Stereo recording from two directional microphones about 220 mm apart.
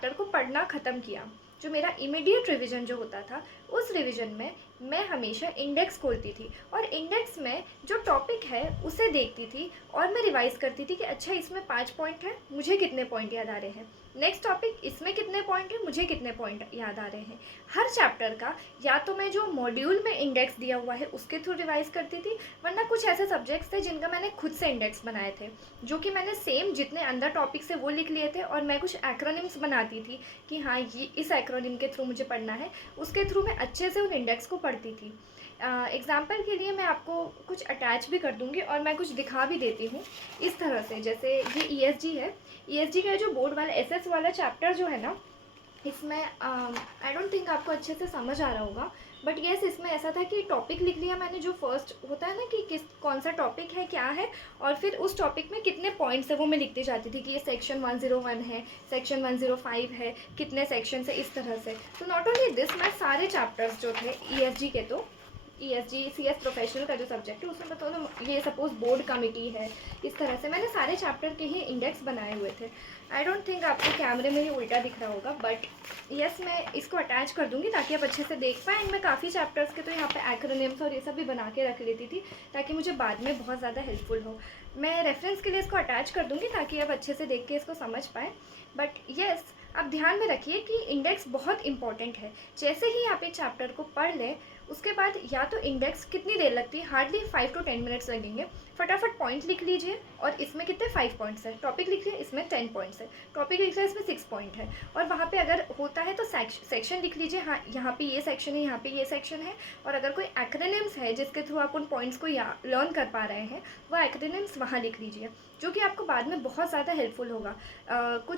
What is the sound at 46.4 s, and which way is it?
A woman's voice, 15° left (ahead or behind).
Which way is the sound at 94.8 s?
15° left (ahead or behind).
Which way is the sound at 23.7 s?
15° left (ahead or behind).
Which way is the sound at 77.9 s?
15° right (ahead or behind).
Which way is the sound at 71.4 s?
15° left (ahead or behind).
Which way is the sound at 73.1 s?
10° left (ahead or behind).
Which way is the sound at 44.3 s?
20° left (ahead or behind).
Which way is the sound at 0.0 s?
10° left (ahead or behind).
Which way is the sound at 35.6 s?
15° left (ahead or behind).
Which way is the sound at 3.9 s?
10° left (ahead or behind).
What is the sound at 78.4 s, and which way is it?
A woman's voice, 10° left (ahead or behind).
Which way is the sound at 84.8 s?
10° left (ahead or behind).